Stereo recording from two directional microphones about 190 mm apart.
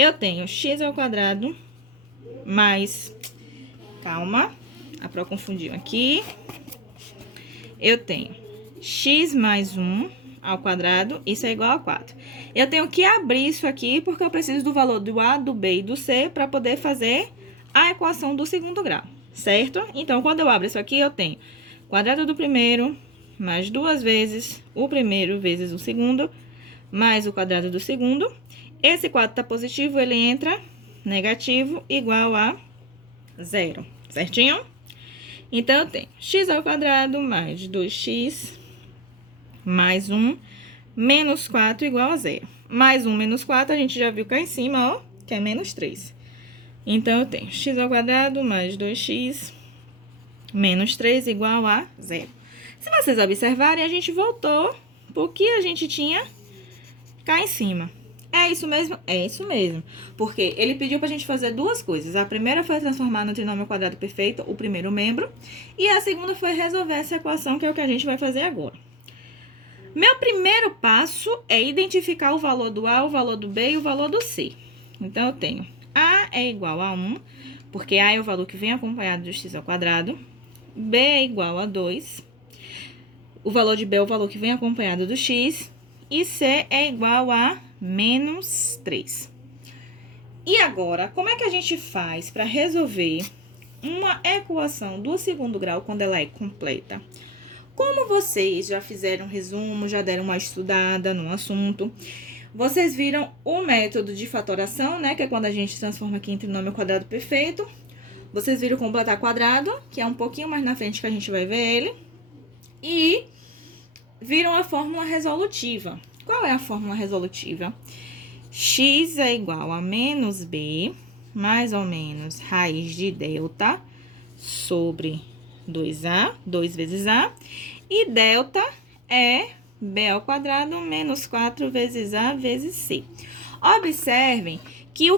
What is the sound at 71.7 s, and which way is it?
A woman's voice, 50° right (ahead or behind).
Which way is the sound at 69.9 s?
50° right (ahead or behind).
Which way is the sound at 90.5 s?
45° right (ahead or behind).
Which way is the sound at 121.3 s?
45° right (ahead or behind).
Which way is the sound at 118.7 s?
40° right (ahead or behind).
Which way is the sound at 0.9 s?
55° right (ahead or behind).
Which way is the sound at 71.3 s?
35° right (ahead or behind).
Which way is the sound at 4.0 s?
35° right (ahead or behind).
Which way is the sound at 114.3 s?
45° right (ahead or behind).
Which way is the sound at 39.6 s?
50° right (ahead or behind).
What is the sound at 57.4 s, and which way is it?
A woman's voice, 45° right (ahead or behind).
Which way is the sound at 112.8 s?
40° right (ahead or behind).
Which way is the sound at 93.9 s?
45° right (ahead or behind).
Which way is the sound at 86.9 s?
50° right (ahead or behind).